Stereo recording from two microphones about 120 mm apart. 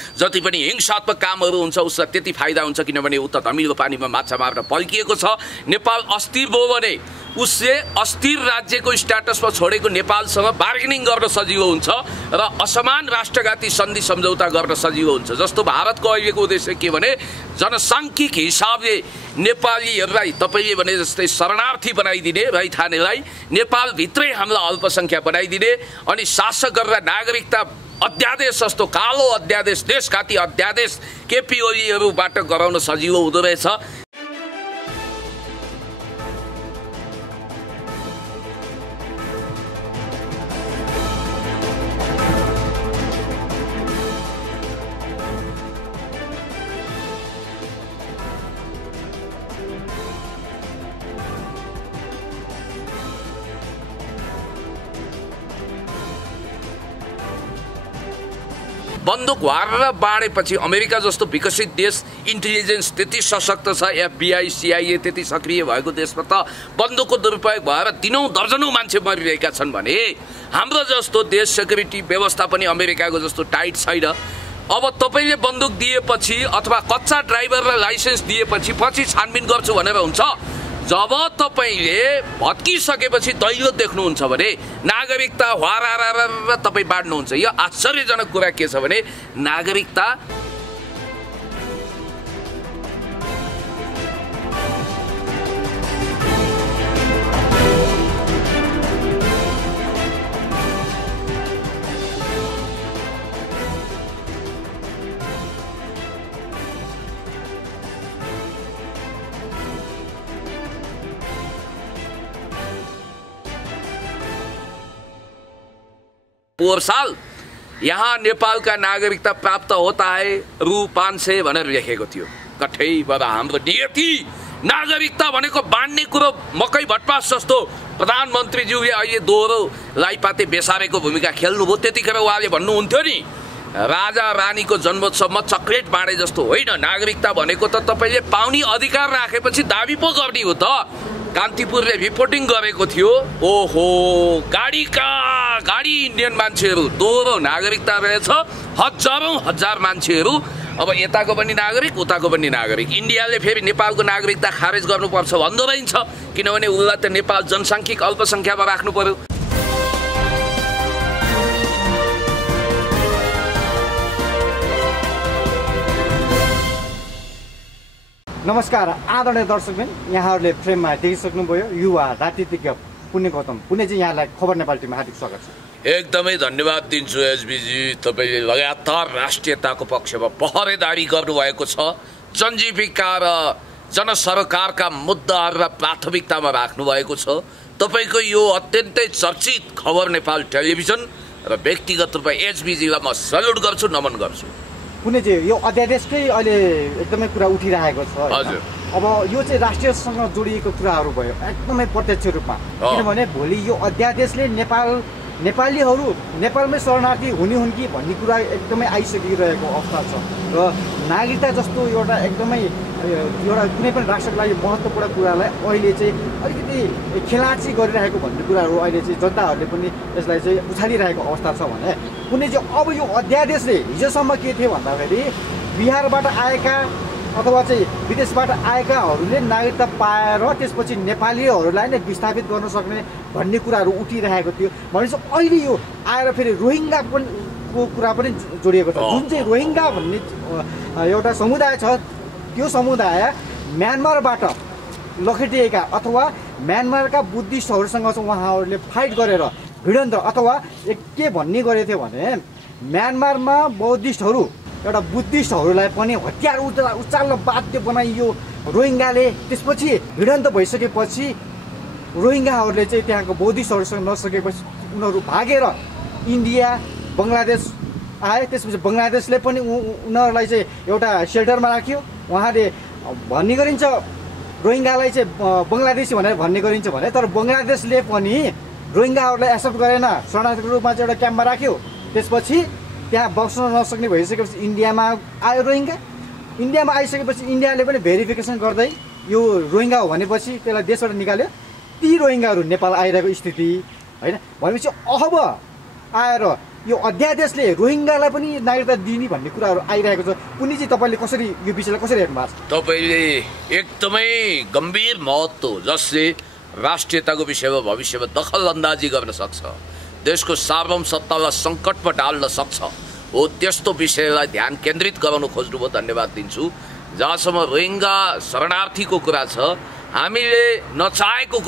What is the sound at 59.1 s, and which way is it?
Speech, centre (ahead or behind).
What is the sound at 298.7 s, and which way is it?
Speech, 25° left (ahead or behind).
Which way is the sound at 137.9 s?
5° left (ahead or behind).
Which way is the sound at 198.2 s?
40° left (ahead or behind).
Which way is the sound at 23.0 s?
Centre (ahead or behind).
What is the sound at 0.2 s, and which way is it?
A man's voice, centre (ahead or behind).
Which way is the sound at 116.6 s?
Centre (ahead or behind).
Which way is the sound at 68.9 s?
Centre (ahead or behind).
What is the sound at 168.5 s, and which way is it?
Speech, 30° left (ahead or behind).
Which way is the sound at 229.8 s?
25° left (ahead or behind).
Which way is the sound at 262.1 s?
25° left (ahead or behind).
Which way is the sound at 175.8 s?
5° right (ahead or behind).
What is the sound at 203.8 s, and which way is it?
Speech, 25° left (ahead or behind).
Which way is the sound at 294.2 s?
30° left (ahead or behind).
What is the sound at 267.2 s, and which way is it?
A man's voice, 30° left (ahead or behind).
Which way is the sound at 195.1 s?
30° left (ahead or behind).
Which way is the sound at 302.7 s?
5° right (ahead or behind).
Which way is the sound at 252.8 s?
30° left (ahead or behind).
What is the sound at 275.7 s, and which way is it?
A man's voice, 25° left (ahead or behind).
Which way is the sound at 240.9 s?
30° left (ahead or behind).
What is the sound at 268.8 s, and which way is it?
A man's voice, 25° left (ahead or behind).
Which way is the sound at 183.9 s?
5° right (ahead or behind).